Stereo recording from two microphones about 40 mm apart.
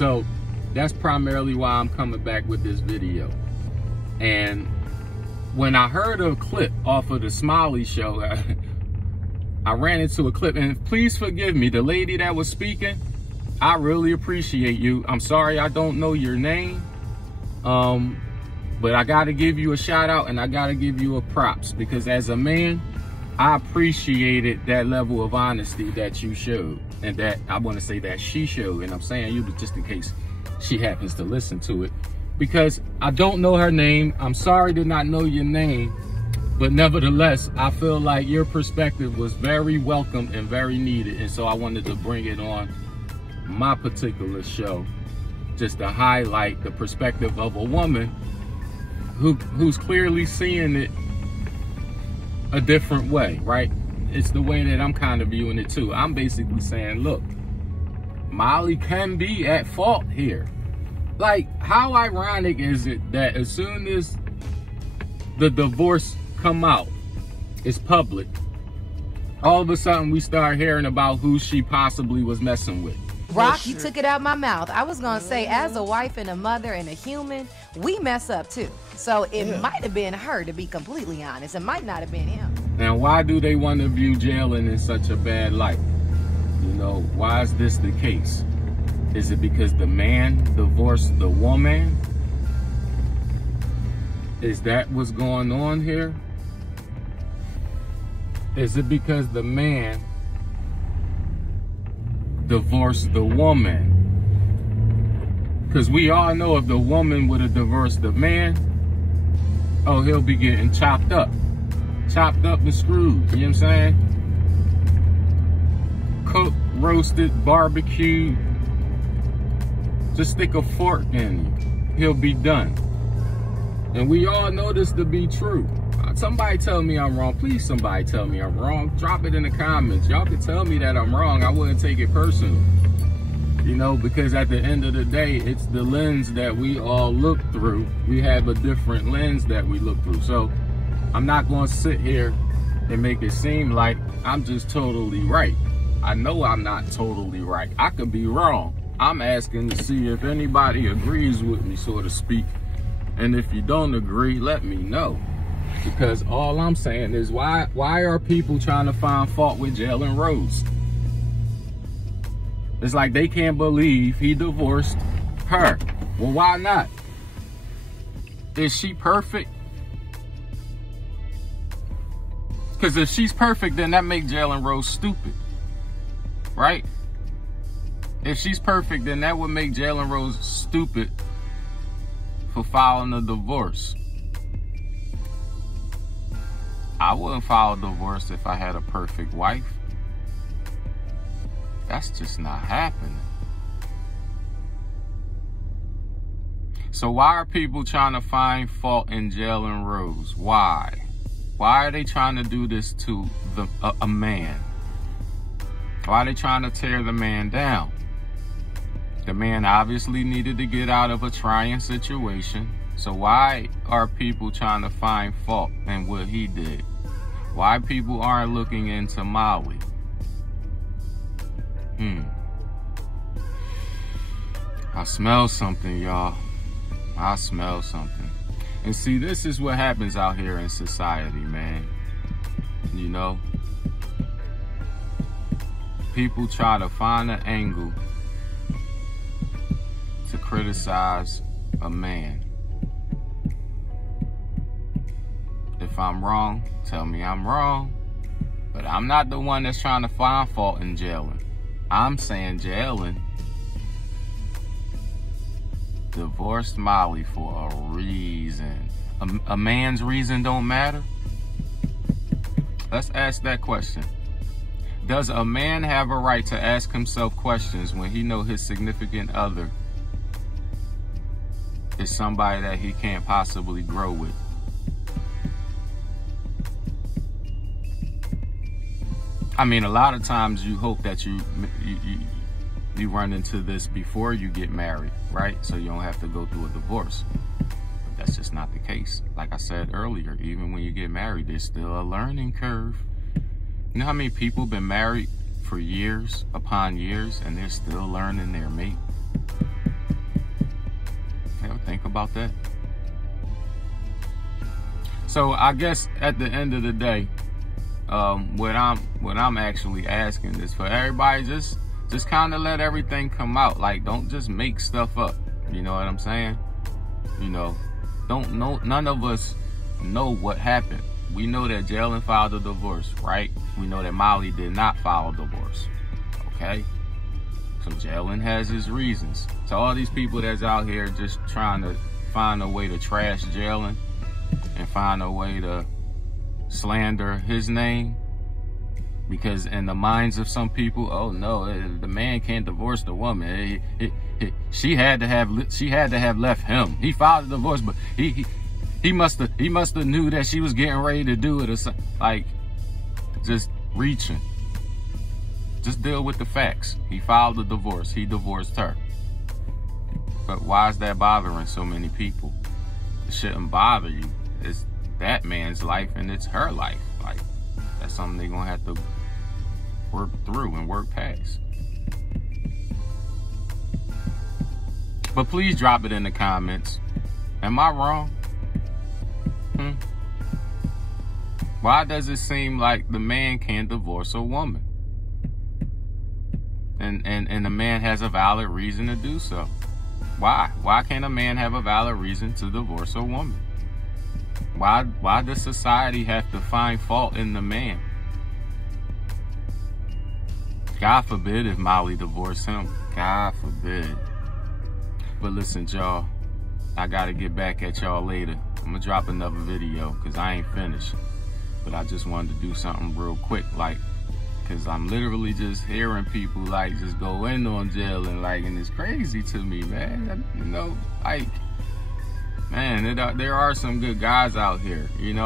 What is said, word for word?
So that's primarily why I'm coming back with this video. And when I heard a clip off of the Smiley Show, I, I ran into a clip, and please forgive me, the lady that was speaking, I really appreciate you. I'm sorry I don't know your name, um, but I gotta give you a shout out and I gotta give you a props, because as a man, I appreciated that level of honesty that you showed, and that I want to say that she showed, and I'm saying you just in case she happens to listen to it, because I don't know her name. I'm sorry to not know your name, but nevertheless, I feel like your perspective was very welcome and very needed, and so I wanted to bring it on my particular show just to highlight the perspective of a woman who who's clearly seeing it a different way, right? It's the way that I'm kind of viewing it too. I'm basically saying, look, Molly can be at fault here. Like, how ironic is it that as soon as the divorce come out, it's public, all of a sudden we start hearing about who she possibly was messing with. Rock, you took it out my mouth. I was gonna say, as a wife and a mother and a human, we mess up too. So it yeah. might have been her, to be completely honest. It might not have been him. Now, why do they want to view jailing in such a bad light? You know, why is this the case? Is it because the man divorced the woman? Is that what's going on here? Is it because the man divorced the woman? Because we all know if the woman would have divorced the man, oh, he'll be getting chopped up. Chopped up and screwed, you know what I'm saying? Cooked, roasted, barbecued. Just stick a fork in him. He'll be done. And we all know this to be true. Somebody tell me I'm wrong. Please, somebody tell me I'm wrong. Drop it in the comments. Y'all can tell me that I'm wrong. I wouldn't take it personal. You know, because at the end of the day, it's the lens that we all look through. We have a different lens that we look through. So I'm not going to sit here and make it seem like I'm just totally right. I know I'm not totally right. I could be wrong. I'm asking to see if anybody agrees with me, so to speak. And if you don't agree, let me know. Because all I'm saying is, why why are people trying to find fault with Jalen Rose? It's like they can't believe he divorced her. Well, why not? Is she perfect? Because if she's perfect, then that makes Jalen Rose stupid, right? If she's perfect, then that would make Jalen Rose stupid for filing a divorce. I wouldn't file a divorce if I had a perfect wife. That's just not happening. So why are people trying to find fault in Jalen Rose? Why? Why are they trying to do this to the, a, a man? Why are they trying to tear the man down? The man obviously needed to get out of a trying situation. So why are people trying to find fault in what he did? Why people aren't looking into Molly? Hmm. I smell something, y'all. I smell something. And see, this is what happens out here in society, man. You know? People try to find an angle to criticize a man. If I'm wrong, tell me I'm wrong. But I'm not the one that's trying to find fault in jailing. I'm saying jailing divorced Molly for a reason. A, a man's reason don't matter? Let's ask that question. Does a man have a right to ask himself questions when he know his significant other is somebody that he can't possibly grow with? I mean, a lot of times you hope that you, you, you, you run into this before you get married, right? So you don't have to go through a divorce. But that's just not the case. Like I said earlier, even when you get married, there's still a learning curve. You know how many people been married for years upon years and they're still learning their mate? Ever think about that? So I guess at the end of the day, um, what I'm what I'm actually asking is for everybody just just kind of let everything come out. Like, don't just make stuff up. You know what I'm saying? You know, don't know. None of us know what happened. We know that Jalen filed a divorce, right? We know that Molly did not file a divorce. Okay? So Jalen has his reasons. So all these people that's out here just trying to find a way to trash Jalen and find a way to slander his name, because in the minds of some people, oh no, the man can't divorce the woman. He, he, he, she had to have she had to have left him. He filed a divorce, but he he, he must have he must have knew that she was getting ready to do it or something. Like, just reaching. Just deal with the facts. He filed a divorce. He divorced her. But why is that bothering so many people? It shouldn't bother you. It's that man's life and it's her life. Like, that's something they're gonna have to work through and work past. But please drop it in the comments. Am I wrong? Hmm? Why does it seem like the man can't divorce a woman? And, and, and the man has a valid reason to do so. Why? Why can't a man have a valid reason to divorce a woman? Why, why does society have to find fault in the man? God forbid if Molly divorced him. God forbid. But listen, y'all, I gotta get back at y'all later. I'm gonna drop another video because I ain't finished. But I just wanted to do something real quick, like, because I'm literally just hearing people like just go in on jail and like, and it's crazy to me, man. You know, like, man, there are, there are some good guys out here, you know.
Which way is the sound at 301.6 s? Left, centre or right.
Centre.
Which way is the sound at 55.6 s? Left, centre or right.
Right.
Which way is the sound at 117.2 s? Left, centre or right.
Centre.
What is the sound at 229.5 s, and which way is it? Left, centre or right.
Speech, centre.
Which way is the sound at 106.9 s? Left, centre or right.
Right.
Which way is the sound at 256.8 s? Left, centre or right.
Centre.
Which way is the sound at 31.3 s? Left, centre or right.
Right.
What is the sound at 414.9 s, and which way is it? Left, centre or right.
Speech, centre.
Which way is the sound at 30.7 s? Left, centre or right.
Right.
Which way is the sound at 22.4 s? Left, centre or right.
Centre.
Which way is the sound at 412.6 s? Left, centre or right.
Centre.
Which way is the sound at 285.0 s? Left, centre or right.
Right.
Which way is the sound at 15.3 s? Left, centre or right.
Right.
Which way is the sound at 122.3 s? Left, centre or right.
Right.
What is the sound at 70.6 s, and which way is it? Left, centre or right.
Speech, right.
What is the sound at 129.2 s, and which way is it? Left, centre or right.
Speech, centre.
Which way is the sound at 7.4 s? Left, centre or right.
Right.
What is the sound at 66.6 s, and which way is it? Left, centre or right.
Speech, centre.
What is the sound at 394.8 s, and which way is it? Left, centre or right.
Speech, right.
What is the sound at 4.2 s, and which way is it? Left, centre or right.
Speech, right.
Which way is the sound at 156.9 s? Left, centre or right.
Right.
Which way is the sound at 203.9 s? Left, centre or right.
Centre.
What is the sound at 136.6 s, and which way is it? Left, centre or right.
Speech, centre.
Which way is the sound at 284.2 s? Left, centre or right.
Centre.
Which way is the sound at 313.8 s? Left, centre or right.
Right.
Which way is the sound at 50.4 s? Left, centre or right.
Right.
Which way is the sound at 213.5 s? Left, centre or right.
Centre.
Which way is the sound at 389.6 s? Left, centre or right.
Centre.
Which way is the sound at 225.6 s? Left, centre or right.
Right.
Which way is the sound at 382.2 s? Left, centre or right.
Right.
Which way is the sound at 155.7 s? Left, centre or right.
Right.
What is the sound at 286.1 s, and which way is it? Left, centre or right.
Speech, centre.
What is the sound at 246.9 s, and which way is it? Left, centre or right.
Speech, right.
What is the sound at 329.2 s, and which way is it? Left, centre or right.
Speech, left.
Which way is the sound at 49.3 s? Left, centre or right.
Centre.